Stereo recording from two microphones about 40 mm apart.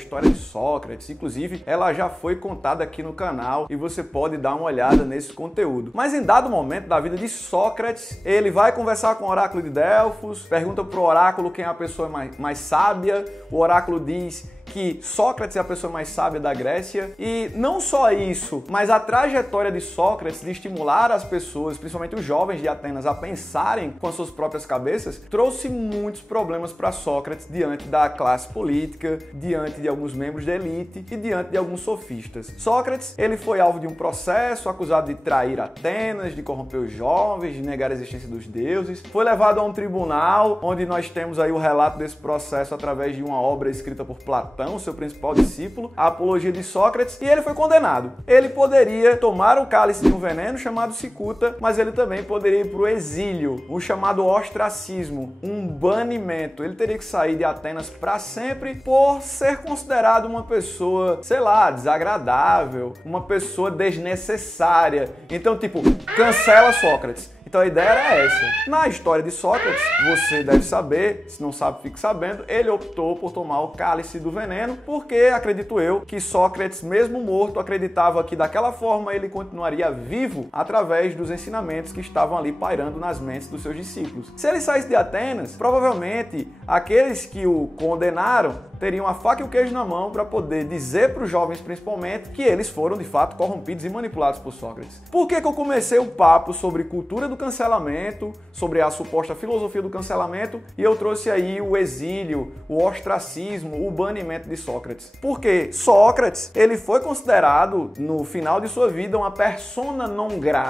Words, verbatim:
história de Sócrates, inclusive ela já foi contada aqui no canal e você pode dar uma olhada nesse conteúdo. Mas em dado momento da vida de Sócrates, ele vai conversar com o oráculo de Delfos, pergunta para o oráculo quem é a pessoa mais, mais sábia, o oráculo diz que Sócrates é a pessoa mais sábia da Grécia, e não só isso, mas a trajetória de Sócrates de estimular as pessoas, principalmente os jovens de Atenas, a pensarem com as suas próprias cabeças, trouxe muitos problemas para Sócrates diante da classe política, diante de alguns membros da elite e diante de alguns sofistas. Sócrates, ele foi alvo de um processo, acusado de trair Atenas, de corromper os jovens, de negar a existência dos deuses, foi levado a um tribunal, onde nós temos aí o relato desse processo através de uma obra escrita por Platão, seu principal discípulo, a Apologia de Sócrates, e ele foi condenado. Ele poderia tomar o cálice de um veneno chamado cicuta, mas ele também poderia ir para o exílio, o chamado ostracismo, um banimento. Ele teria que sair de Atenas para sempre por ser considerado uma pessoa, sei lá, desagradável, uma pessoa desnecessária. Então, tipo, cancela Sócrates. Então a ideia era essa. Na história de Sócrates, você deve saber, se não sabe, fique sabendo, ele optou por tomar o cálice do veneno, porque, acredito eu, que Sócrates, mesmo morto, acreditava que daquela forma ele continuaria vivo através dos ensinamentos que estavam ali pairando nas mentes dos seus discípulos. Se ele saísse de Atenas, provavelmente aqueles que o condenaram teriam a faca e o queijo na mão para poder dizer para os jovens, principalmente, que eles foram de fato corrompidos e manipulados por Sócrates. Por que que eu comecei o papo sobre cultura do cancelamento, sobre a suposta filosofia do cancelamento, e eu trouxe aí o exílio, o ostracismo, o banimento de Sócrates? Porque Sócrates, ele foi considerado, no final de sua vida, uma persona non grata.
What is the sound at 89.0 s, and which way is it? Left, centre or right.
Speech, centre.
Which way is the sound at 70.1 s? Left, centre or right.
Centre.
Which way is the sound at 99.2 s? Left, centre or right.
Centre.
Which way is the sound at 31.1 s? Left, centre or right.
Centre.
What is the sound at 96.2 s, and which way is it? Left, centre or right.
Speech, left.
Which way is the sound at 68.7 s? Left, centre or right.
Centre.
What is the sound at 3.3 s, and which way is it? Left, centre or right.
Speech, centre.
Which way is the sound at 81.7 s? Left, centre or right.
Centre.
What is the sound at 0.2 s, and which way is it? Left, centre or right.
Speech, centre.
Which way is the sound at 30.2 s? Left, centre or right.
Centre.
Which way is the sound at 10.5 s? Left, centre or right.
Centre.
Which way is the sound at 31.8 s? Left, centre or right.
Centre.